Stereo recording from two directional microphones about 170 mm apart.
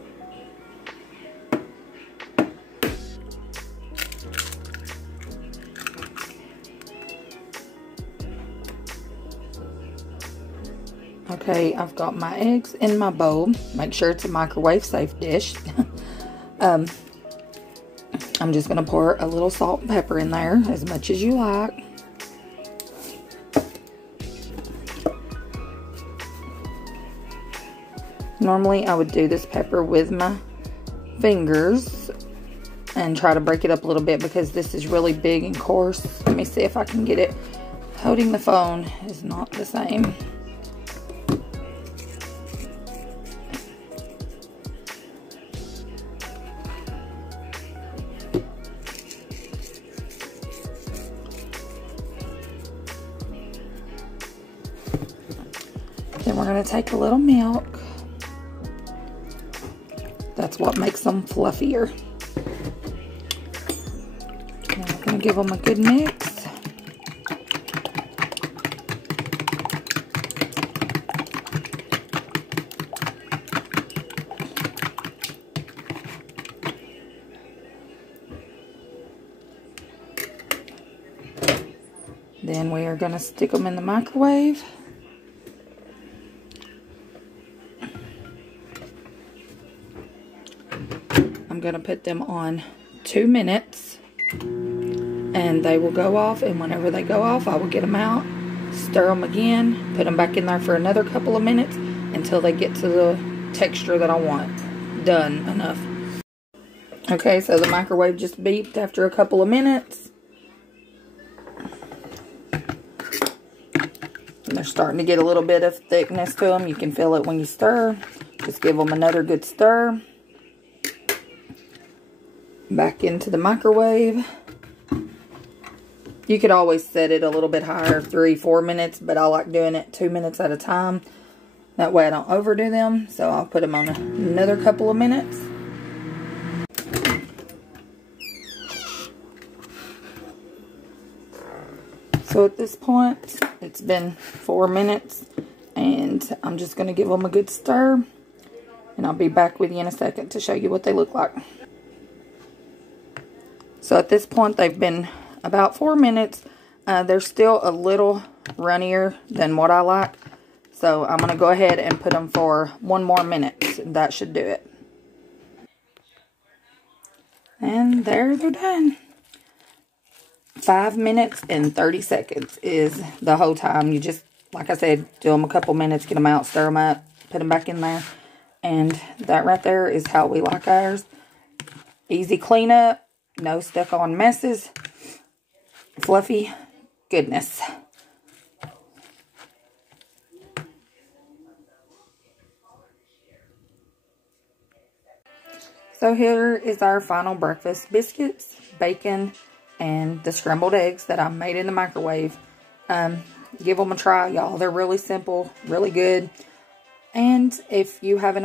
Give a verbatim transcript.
Okay, I've got my eggs in my bowl. Make sure it's a microwave safe dish. um, I'm just going to pour a little salt and pepper in there, as much as you like. Normally I would do this pepper with my fingers and try to break it up a little bit because this is really big and coarse. Let me see if I can get it. Holding the phone is not the same. Then we're going to take a little milk. That's what makes them fluffier. And we're going to give them a good mix. Then we are going to stick them in the microwave. I'm going to put them on two minutes and they will go off, and whenever they go off I will get them out, stir them again, put them back in there for another couple of minutes until they get to the texture that I want. Done enough. Okay, so the microwave just beeped after a couple of minutes. And they're starting to get a little bit of thickness to them. You can feel it when you stir. Just give them another good stir. Back into the microwave. You could always set it a little bit higher, three, four minutes, but I like doing it two minutes at a time. That way I don't overdo them. So I'll put them on another couple of minutes. So at this point, it's been four minutes, and I'm just going to give them a good stir. And I'll be back with you in a second to show you what they look like. So at this point, they've been about four minutes. Uh, they're still a little runnier than what I like. So I'm going to go ahead and put them for one more minute. That should do it. And there they're done. Five minutes and thirty seconds is the whole time. You just, like I said, do them a couple minutes, get them out, stir them up, put them back in there. And that right there is how we like ours. Easy cleanup. No stuck on messes. Fluffy goodness. So here is our final breakfast. Biscuits, bacon, and the scrambled eggs that I made in the microwave. Um, give them a try, y'all. They're really simple, really good. And if you haven't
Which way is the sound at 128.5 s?
15° right (ahead or behind).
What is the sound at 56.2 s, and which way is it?
Speech, centre (ahead or behind).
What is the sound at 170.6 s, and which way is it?
Speech, centre (ahead or behind).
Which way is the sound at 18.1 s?
Centre (ahead or behind).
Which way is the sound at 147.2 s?
Centre (ahead or behind).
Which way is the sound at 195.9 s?
10° left (ahead or behind).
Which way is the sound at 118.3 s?
5° left (ahead or behind).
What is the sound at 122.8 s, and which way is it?
Speech, 15° right (ahead or behind).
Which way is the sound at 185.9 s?
5° right (ahead or behind).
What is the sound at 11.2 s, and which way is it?
Speech, centre (ahead or behind).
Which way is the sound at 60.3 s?
5° left (ahead or behind).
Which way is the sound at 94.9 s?
Centre (ahead or behind).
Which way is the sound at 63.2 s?
Centre (ahead or behind).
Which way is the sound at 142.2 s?
Centre (ahead or behind).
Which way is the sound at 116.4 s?
5° right (ahead or behind).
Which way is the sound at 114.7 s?
10° right (ahead or behind).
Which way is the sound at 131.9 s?
10° right (ahead or behind).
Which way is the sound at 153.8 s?
Centre (ahead or behind).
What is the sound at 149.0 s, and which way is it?
Speech, 5° right (ahead or behind).